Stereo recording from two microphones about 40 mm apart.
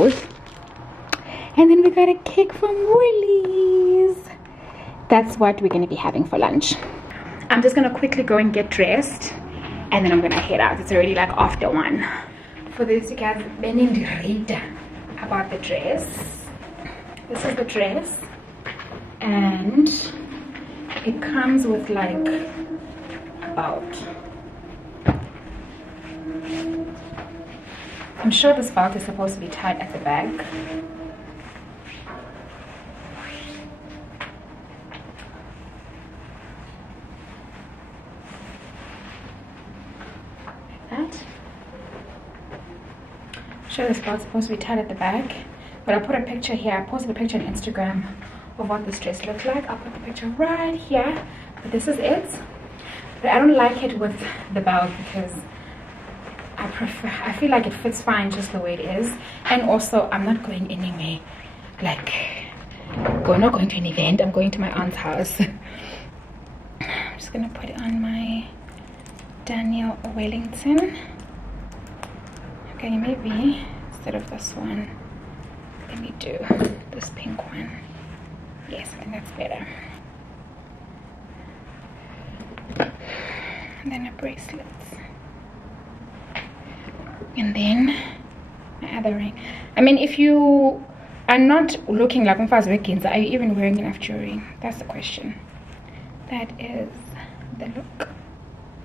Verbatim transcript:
And then we got a cake from Woolies. That's what we're going to be having for lunch. I'm just going to quickly go and get dressed, and then I'm going to head out. It's already like after one. For this, you guys, been to read about the dress. This is the dress, and it comes with like about, I'm sure this belt is supposed to be tied at the back. Sure, this belt's supposed to be tied at the back, but I put a picture here. I posted a picture on Instagram of what this dress looked like. I'll put the picture right here, but this is it. But I don't like it with the belt because I prefer, I feel like it fits fine just the way it is. And also, I'm not going anywhere, like we're not going to an event. I'm going to my aunt's house. I'm just gonna put on my Daniel Wellington. Okay, maybe instead of this one, let me do this pink one. Yes, I think that's better. And then a bracelet. And then my other ring. I mean, if you are not looking like Mfazi Wekinza, are you even wearing enough jewelry? That's the question. That is the look.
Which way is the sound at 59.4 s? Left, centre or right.
Right.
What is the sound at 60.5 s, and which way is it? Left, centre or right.
Speech, right.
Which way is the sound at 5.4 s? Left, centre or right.
Centre.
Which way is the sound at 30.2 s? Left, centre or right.
Right.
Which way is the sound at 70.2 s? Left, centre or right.
Centre.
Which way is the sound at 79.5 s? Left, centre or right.
Centre.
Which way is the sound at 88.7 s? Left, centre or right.
Centre.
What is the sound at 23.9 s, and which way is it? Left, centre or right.
A man's voice, left.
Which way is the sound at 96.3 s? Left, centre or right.
Centre.